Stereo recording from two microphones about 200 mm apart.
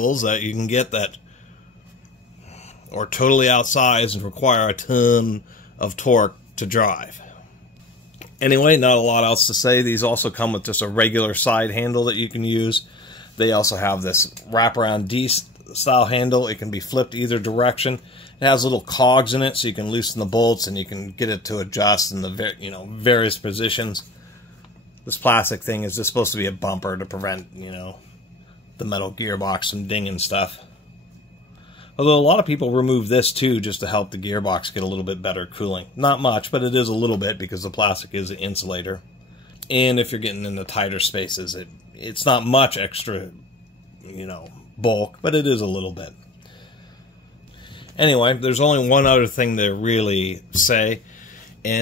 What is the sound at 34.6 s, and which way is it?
Speech, 25° left (ahead or behind).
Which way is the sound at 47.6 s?
25° left (ahead or behind).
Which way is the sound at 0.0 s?
40° left (ahead or behind).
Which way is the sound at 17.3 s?
30° left (ahead or behind).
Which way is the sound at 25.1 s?
10° left (ahead or behind).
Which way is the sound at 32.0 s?
30° left (ahead or behind).